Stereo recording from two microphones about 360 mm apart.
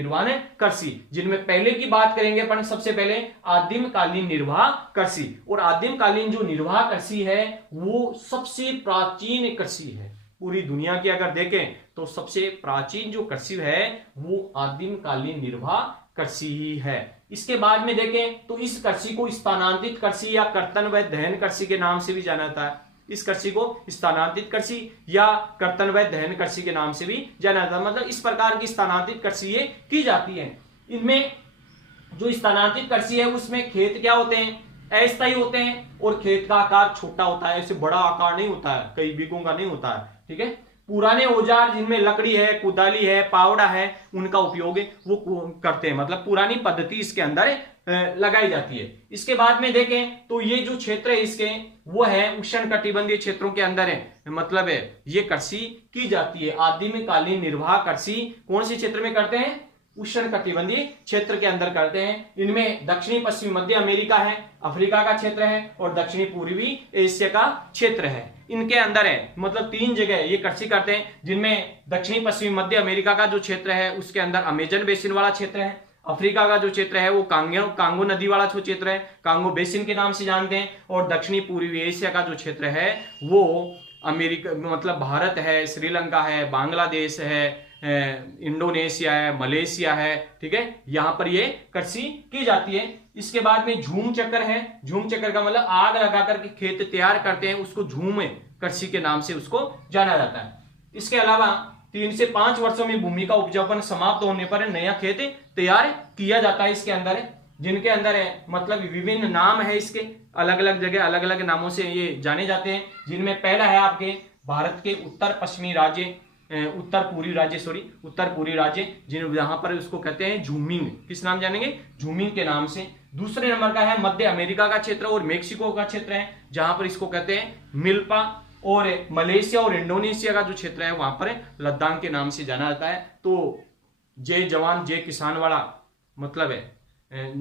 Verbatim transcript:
निर्वाह कृषि, जिनमें पहले की बात करेंगे अपन सबसे पहले आदिम कालीन निर्वाह कृषि। और आदिम कालीन जो निर्वाह कृषि है वो सबसे प्राचीन कृषि है पूरी दुनिया की। अगर देखें तो सबसे प्राचीन जो कृषि है वो आदिम कालीन निर्वाह कृषि ही है। इसके बाद में देखें तो इस कृषि को स्थानांतरित कृषि या कर्तन व दहन कृषि के नाम से भी जाना जाता है। इस कृषि को स्थानांतरित कृषि या कर्तन व दहन कृषि के नाम से भी जाना जाता है। मतलब इस प्रकार की स्थानांतरित कृषि ये की जाती है। इनमें जो स्थानांतरित कृषि है उसमें खेत क्या होते हैं, अस्थायी होते हैं और खेत का आकार छोटा होता है, ऐसे बड़ा आकार नहीं होता है, कई बीघों का नहीं होता है। ठीक है, पुराने औजार जिनमें लकड़ी है, कुदाली है, पावड़ा है, उनका उपयोग वो करते हैं। मतलब पुरानी पद्धति इसके अंदर लगाई जाती है। इसके बाद में देखें तो ये जो क्षेत्र है इसके वो है उष्ण कटिबंधीय क्षेत्रों के अंदर है, मतलब है ये कृषि की जाती है। आदिम कालीन निर्वाह कृषि कौन से क्षेत्र में करते हैं, उष्ण कटिबंधीय क्षेत्र के अंदर करते हैं। इनमें दक्षिणी पश्चिमी मध्य अमेरिका है, अफ्रीका का क्षेत्र है और दक्षिणी पूर्वी एशिया का क्षेत्र है। इनके अंदर है मतलब तीन जगह ये कृषि करते हैं, जिनमें दक्षिणी पश्चिमी मध्य अमेरिका का जो क्षेत्र है उसके अंदर अमेजन बेसिन वाला क्षेत्र है। अफ्रीका का जो क्षेत्र है वो कांगो कांगो नदी वाला जो क्षेत्र है, कांगो बेसिन के नाम से जानते हैं। और दक्षिणी पूर्वी एशिया का जो क्षेत्र है वो अमेरिका मतलब भारत है, श्रीलंका है, बांग्लादेश है, इंडोनेशिया है, मलेशिया है। ठीक है, यहां पर ये कृषि की जाती है। इसके बाद में झूम चक्कर है। झूम चक्कर का मतलब आग लगाकर के खेत तैयार करते हैं, उसको झूम कृषि के नाम से उसको जाना जाता है। इसके अलावा तीन से पांच वर्षों में भूमि का उपजाऊपन समाप्त होने पर नया खेत तैयार किया जाता है। इसके अंदर है जिनके अंदर है मतलब विभिन्न नाम है, इसके अलग अलग जगह अलग अलग नामों से ये जाने जाते हैं। जिनमें पहला है आपके भारत के उत्तर पश्चिमी राज्य उत्तर पूर्वी राज्य सॉरी उत्तर पूर्वी राज्य जिन यहाँ पर उसको कहते हैं झूमिंग। किस नाम जानेंगे, झूमिंग के नाम से। दूसरे नंबर का है मध्य अमेरिका का क्षेत्र और मेक्सिको का क्षेत्र है, जहां पर इसको कहते हैं मिल्पा। और मलेशिया और इंडोनेशिया का जो क्षेत्र है वहां पर लद्दाख के नाम से जाना जाता है। तो जय जवान जय किसान वाला मतलब है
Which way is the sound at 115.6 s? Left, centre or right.
Centre.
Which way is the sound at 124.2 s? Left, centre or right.
Centre.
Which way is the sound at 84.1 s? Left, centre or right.
Centre.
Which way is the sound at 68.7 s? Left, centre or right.
Centre.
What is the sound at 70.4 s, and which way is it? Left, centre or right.
Speech, centre.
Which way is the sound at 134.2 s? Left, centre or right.
Centre.